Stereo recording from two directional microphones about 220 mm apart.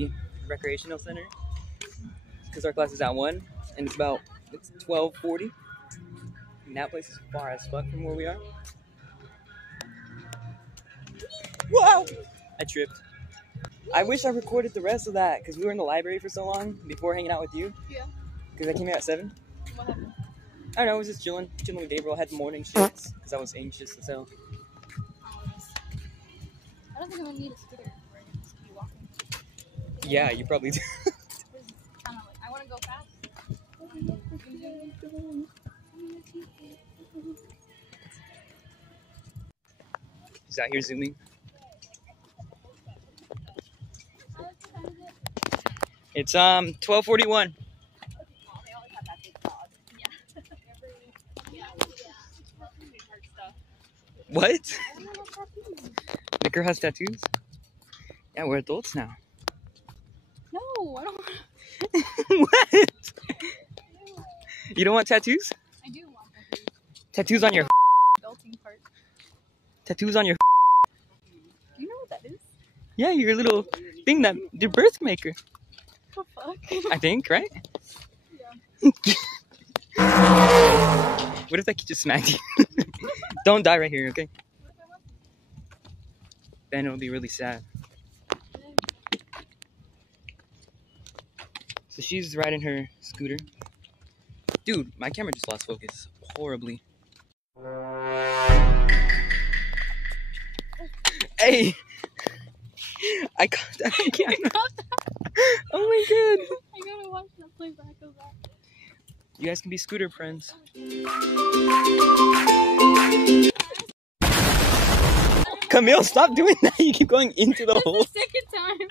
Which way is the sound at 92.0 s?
5° right (ahead or behind).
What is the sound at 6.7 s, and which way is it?
Speech, 5° right (ahead or behind).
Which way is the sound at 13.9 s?
15° right (ahead or behind).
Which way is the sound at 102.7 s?
10° right (ahead or behind).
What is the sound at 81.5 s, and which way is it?
Speech, 5° right (ahead or behind).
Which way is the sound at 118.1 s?
50° right (ahead or behind).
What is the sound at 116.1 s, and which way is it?
Speech, 15° right (ahead or behind).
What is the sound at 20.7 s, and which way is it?
Speech, 15° right (ahead or behind).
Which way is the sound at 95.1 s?
Centre (ahead or behind).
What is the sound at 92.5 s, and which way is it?
Speech, 10° left (ahead or behind).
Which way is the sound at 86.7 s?
5° right (ahead or behind).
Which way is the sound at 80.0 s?
10° left (ahead or behind).